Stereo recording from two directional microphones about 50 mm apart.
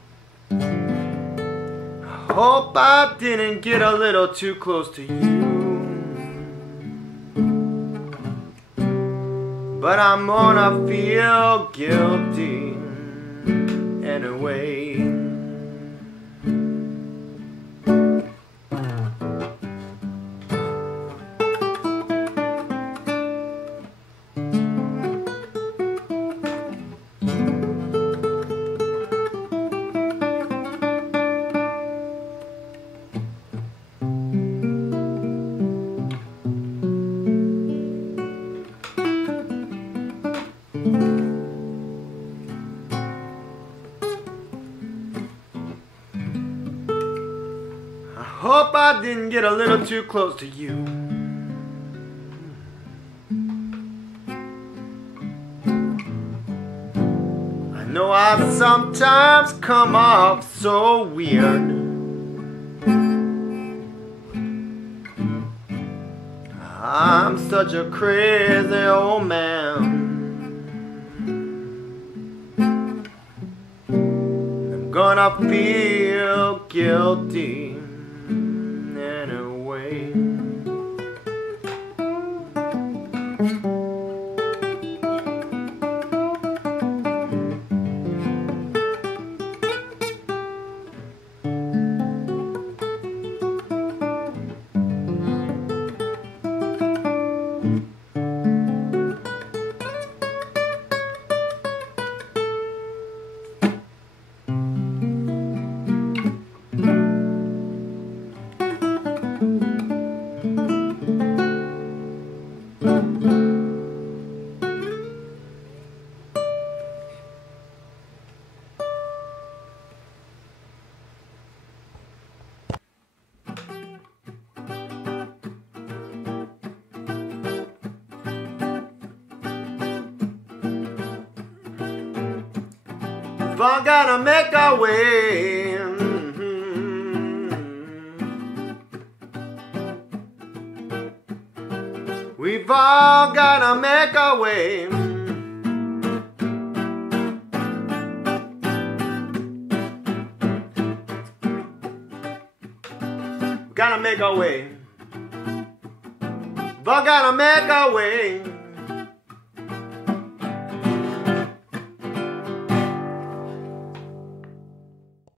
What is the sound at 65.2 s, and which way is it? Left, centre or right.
Music, centre.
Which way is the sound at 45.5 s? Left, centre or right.
Centre.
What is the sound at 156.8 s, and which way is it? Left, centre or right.
Music, centre.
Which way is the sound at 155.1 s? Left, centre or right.
Centre.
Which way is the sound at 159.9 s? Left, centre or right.
Centre.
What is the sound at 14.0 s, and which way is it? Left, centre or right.
Music, centre.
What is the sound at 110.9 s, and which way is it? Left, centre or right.
Guitar, left.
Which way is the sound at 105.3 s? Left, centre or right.
Centre.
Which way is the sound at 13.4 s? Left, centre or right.
Centre.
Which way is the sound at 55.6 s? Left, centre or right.
Centre.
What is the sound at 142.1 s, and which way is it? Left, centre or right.
Music, centre.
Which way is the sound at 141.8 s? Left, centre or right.
Centre.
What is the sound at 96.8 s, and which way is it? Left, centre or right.
Guitar, centre.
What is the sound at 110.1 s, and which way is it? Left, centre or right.
Music, centre.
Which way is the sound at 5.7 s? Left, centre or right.
Centre.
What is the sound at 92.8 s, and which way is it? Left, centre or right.
Music, left.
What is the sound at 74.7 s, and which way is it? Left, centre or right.
Music, centre.